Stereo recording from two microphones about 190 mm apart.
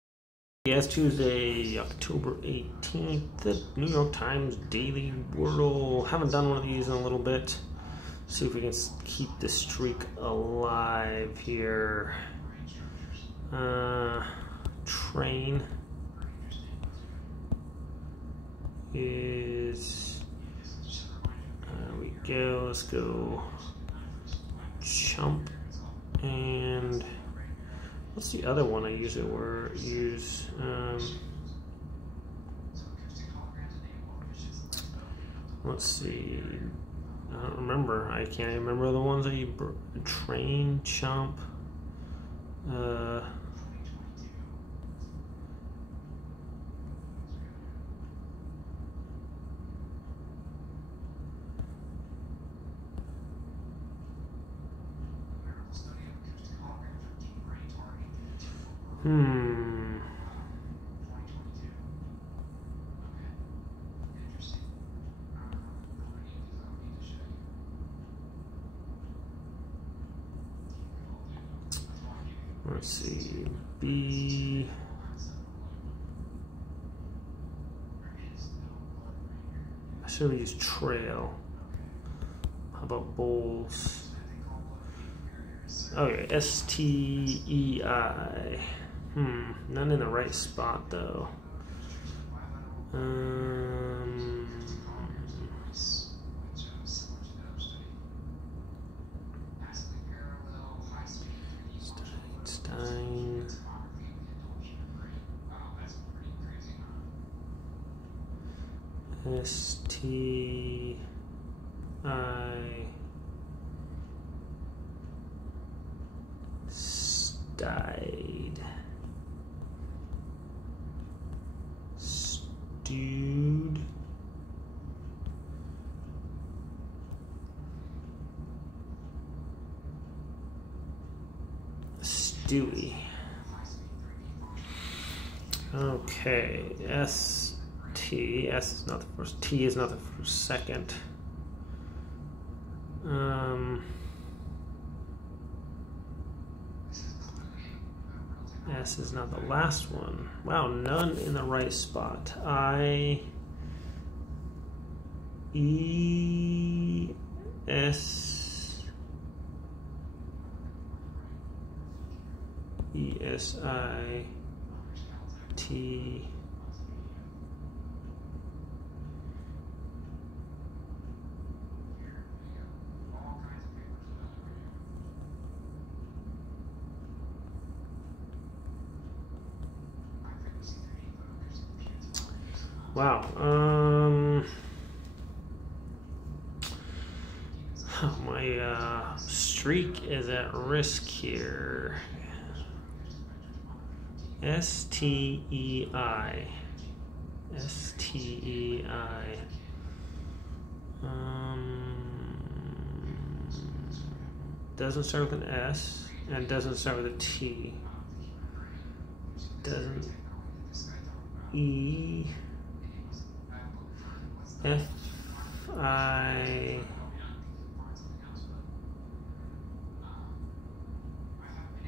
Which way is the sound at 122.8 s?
20° left (ahead or behind).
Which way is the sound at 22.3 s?
15° left (ahead or behind).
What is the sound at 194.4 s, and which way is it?
Speech, 10° left (ahead or behind).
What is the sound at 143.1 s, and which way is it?
Speech, 10° left (ahead or behind).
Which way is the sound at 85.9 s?
5° left (ahead or behind).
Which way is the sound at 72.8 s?
15° left (ahead or behind).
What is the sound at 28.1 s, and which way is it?
Speech, 20° left (ahead or behind).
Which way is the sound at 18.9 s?
15° left (ahead or behind).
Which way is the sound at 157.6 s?
15° left (ahead or behind).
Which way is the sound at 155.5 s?
15° left (ahead or behind).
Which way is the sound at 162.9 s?
20° left (ahead or behind).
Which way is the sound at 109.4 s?
15° left (ahead or behind).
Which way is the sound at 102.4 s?
20° left (ahead or behind).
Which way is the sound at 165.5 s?
15° left (ahead or behind).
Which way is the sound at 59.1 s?
15° left (ahead or behind).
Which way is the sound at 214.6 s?
20° left (ahead or behind).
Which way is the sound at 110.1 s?
25° right (ahead or behind).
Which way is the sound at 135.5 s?
5° left (ahead or behind).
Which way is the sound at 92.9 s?
15° left (ahead or behind).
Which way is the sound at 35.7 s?
15° left (ahead or behind).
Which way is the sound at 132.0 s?
15° left (ahead or behind).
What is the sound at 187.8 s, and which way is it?
Speech, 10° left (ahead or behind).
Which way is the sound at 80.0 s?
15° left (ahead or behind).